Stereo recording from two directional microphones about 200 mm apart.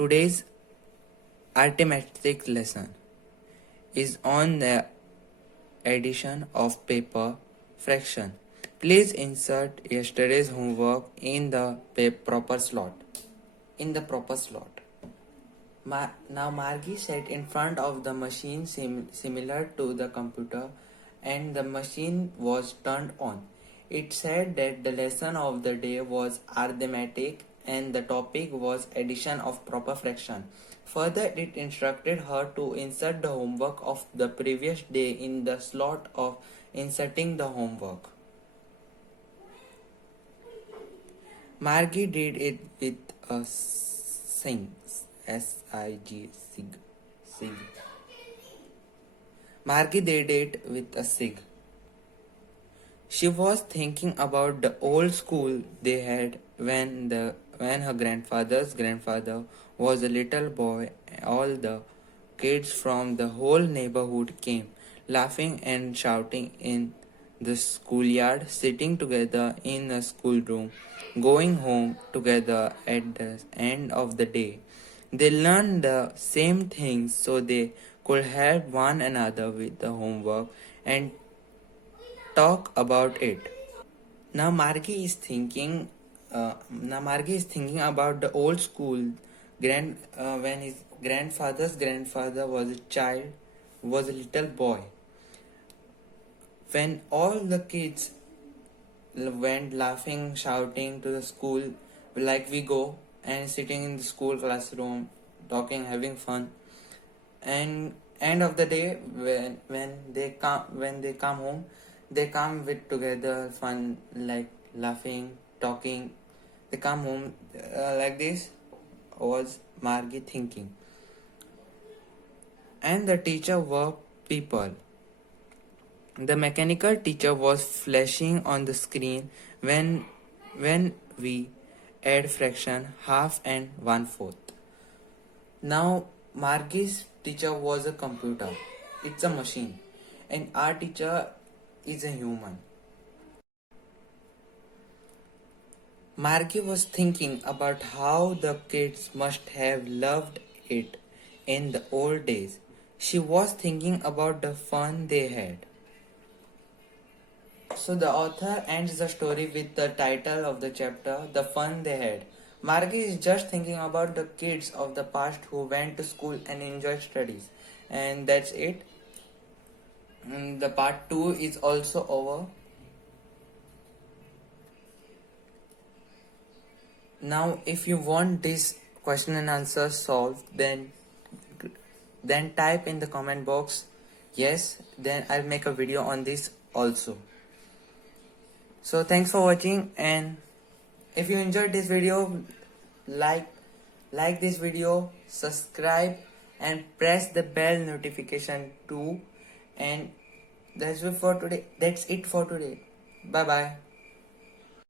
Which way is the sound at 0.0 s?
35° right (ahead or behind).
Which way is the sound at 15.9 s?
25° right (ahead or behind).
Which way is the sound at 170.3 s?
30° right (ahead or behind).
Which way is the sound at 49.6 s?
25° right (ahead or behind).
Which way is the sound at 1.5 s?
35° right (ahead or behind).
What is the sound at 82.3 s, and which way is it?
Speech, 40° right (ahead or behind).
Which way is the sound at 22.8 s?
25° right (ahead or behind).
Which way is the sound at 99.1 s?
30° right (ahead or behind).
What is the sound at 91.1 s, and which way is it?
Speech, 30° right (ahead or behind).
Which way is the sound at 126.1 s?
35° right (ahead or behind).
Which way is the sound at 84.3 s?
35° right (ahead or behind).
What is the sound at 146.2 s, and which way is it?
Speech, 25° right (ahead or behind).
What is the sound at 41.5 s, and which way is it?
Speech, 30° right (ahead or behind).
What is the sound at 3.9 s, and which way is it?
Speech, 35° right (ahead or behind).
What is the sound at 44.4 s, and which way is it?
Speech, 30° right (ahead or behind).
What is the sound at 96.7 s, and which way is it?
Speech, 35° right (ahead or behind).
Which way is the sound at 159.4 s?
25° right (ahead or behind).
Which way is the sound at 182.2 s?
15° right (ahead or behind).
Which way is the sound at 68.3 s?
30° right (ahead or behind).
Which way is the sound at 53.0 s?
30° right (ahead or behind).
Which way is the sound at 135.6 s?
25° right (ahead or behind).